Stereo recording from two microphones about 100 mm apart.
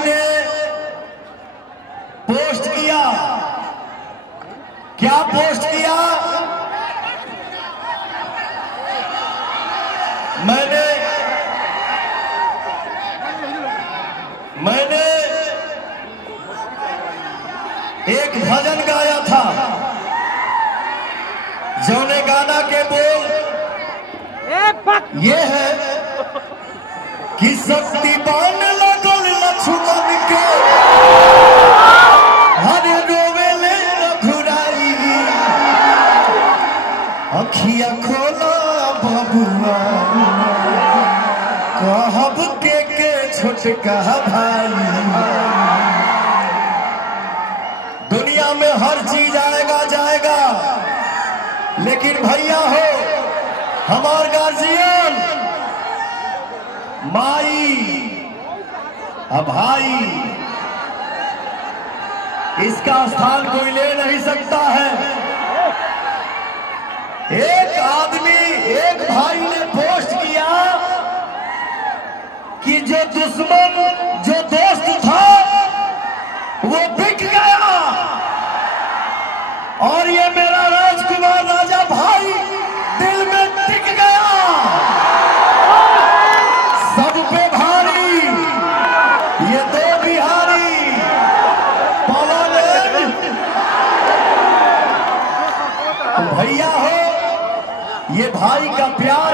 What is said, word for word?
Post किया, क्या post किया? मैंने मैंने एक भजन गाया था, जौने गाना के बोल ये है कि शक्ति बाण लगल लक्ष्मण के, हरे रोवेले रघुराई, अखिया खोला बबुआ, कहब के के छोटका भाई। दुनिया में हर चीज आएगा जाएगा, लेकिन भैया हो हमार गार्जियन, माई अब भाई, इसका स्थान कोई ले नहीं सकता है। एक आदमी, एक भाई ने पोस्ट किया कि जो दुश्मन, जो दोस्त था वो बिक गया, और ये मेरा राजकुमार राजा भाई दिल में टिक गया। सब पे भारी ये दो बिहारी, पवन भैया हो, ये भाई का प्यार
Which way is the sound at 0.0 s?
30° right (ahead or behind).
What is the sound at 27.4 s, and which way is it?
Music, 35° right (ahead or behind).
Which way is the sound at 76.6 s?
30° right (ahead or behind).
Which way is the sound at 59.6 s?
35° right (ahead or behind).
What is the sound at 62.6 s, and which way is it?
A man's voice, 35° right (ahead or behind).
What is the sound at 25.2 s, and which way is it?
Music, 40° right (ahead or behind).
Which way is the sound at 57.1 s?
35° right (ahead or behind).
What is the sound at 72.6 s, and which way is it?
Music, 30° right (ahead or behind).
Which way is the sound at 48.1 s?
35° right (ahead or behind).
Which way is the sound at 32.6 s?
35° right (ahead or behind).